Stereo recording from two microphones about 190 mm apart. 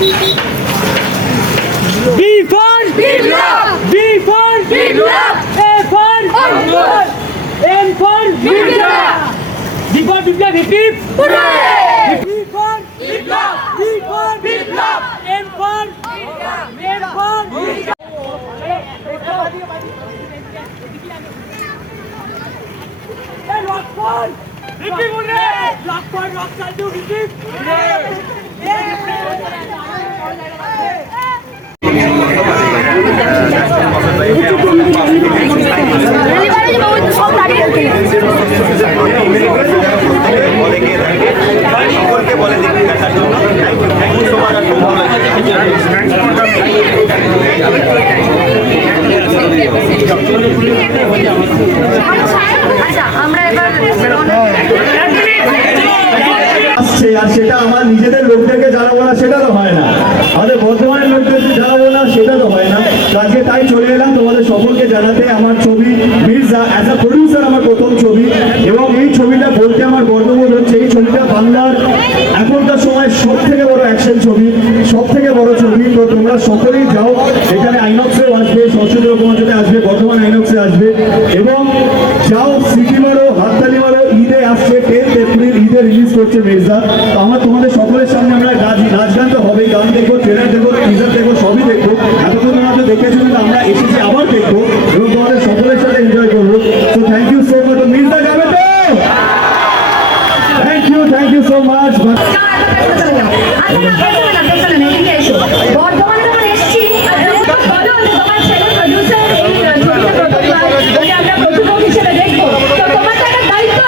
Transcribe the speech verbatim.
B for Biplab, B for Biplab, A for Ankur, M for Biplab, D for Biplab, heap hurray, B for Biplab, D for Biplab, M for Biplab, M for বিপ্লব। এই rock for heap hurray, rock for rock চালু heap hurray. আর সেটা আমার নিজেদের লোকদেরকে জানাবো না, সেটা তো হয় না, আমাদের বর্তমানের লোকদেরকে জানাবো না, সেটা তো হয় না। আজকে তাই চলে এলাম তোমাদের সকলকে জানাতে আমার ছবি মির্জা অ্যাজ আ প্রডিউসার, আমার প্রথম ছবি, এবং এই ছবিটা বলতে আমার গর্ববোধ হচ্ছে। এই ছবিটা বাংলার এখনকার সময় সব থেকে বড় অ্যাকশন ছবি, সব থেকে বড় ছবি। তো তোমরা সকলেই যাও, এখানে আইনক্সে আসবে, সরস্বতী রকমতে আসবে, বর্তমান আইনক্সে আসবে, এবং যাও সিটি মারো, হাততালি মারো। ঈদে আসছে, টেন্থ এপ্রিল ঈদে রিলিজ করছে মির্জা। তো আমরা তোমাদের সকলের সামনে আমরা নাচ নাচ গান তো হবেই, গান দেখবো, ট্রেলার দেখবো, টিজার দেখবো, সবই দেখবো। এতক্ষণ তোমরা দেখেছো, কিন্তু আমরা এসেছি আবার দেখবো এবং তোমাদের সকলের সাথে এনজয় করবো। So thank you so much. Mirza যাবে তো? Thank you, thank you so much.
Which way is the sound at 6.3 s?
5° right (ahead or behind).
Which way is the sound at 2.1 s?
40° left (ahead or behind).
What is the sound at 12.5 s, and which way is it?
Battle cry, 20° left (ahead or behind).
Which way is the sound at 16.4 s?
10° left (ahead or behind).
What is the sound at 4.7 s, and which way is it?
Battle cry, 10° right (ahead or behind).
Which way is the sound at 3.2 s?
15° right (ahead or behind).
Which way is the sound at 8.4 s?
10° right (ahead or behind).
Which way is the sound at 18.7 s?
Centre (ahead or behind).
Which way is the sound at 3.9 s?
40° left (ahead or behind).